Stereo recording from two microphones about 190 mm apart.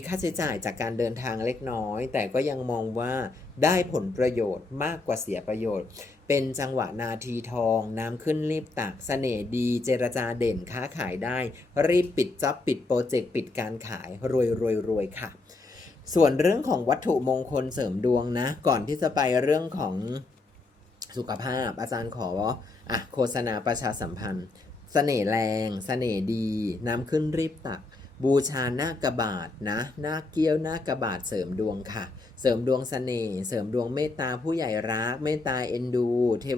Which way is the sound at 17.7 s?
20° right (ahead or behind).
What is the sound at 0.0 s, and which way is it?
Speech, 15° right (ahead or behind).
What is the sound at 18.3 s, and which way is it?
Speech, 20° right (ahead or behind).